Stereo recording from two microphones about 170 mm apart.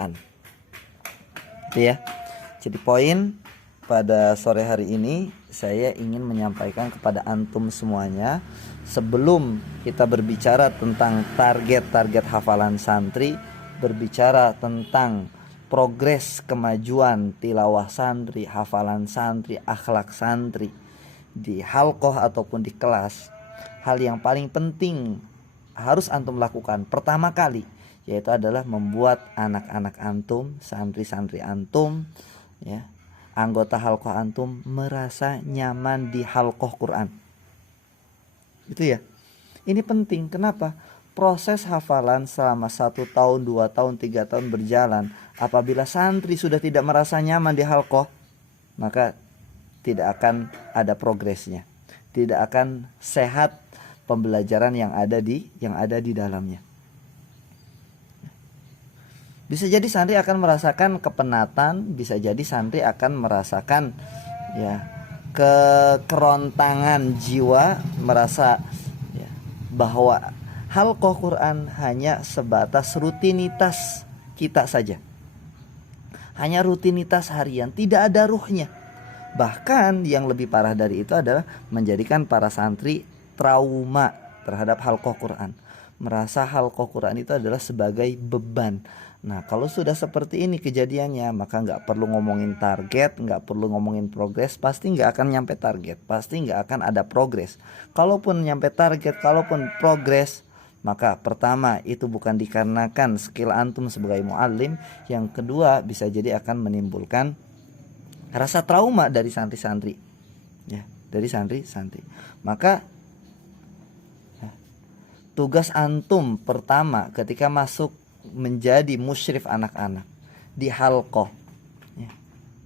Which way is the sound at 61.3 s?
45° left (ahead or behind).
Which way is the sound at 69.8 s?
45° left (ahead or behind).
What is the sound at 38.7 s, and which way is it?
A man's voice, 45° left (ahead or behind).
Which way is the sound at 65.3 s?
45° left (ahead or behind).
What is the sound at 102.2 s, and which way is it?
Speech, 55° left (ahead or behind).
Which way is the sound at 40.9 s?
40° left (ahead or behind).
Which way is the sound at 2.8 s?
40° left (ahead or behind).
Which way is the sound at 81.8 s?
55° left (ahead or behind).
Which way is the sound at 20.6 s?
45° left (ahead or behind).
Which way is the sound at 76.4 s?
40° left (ahead or behind).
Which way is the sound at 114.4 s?
45° left (ahead or behind).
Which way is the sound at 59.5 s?
45° left (ahead or behind).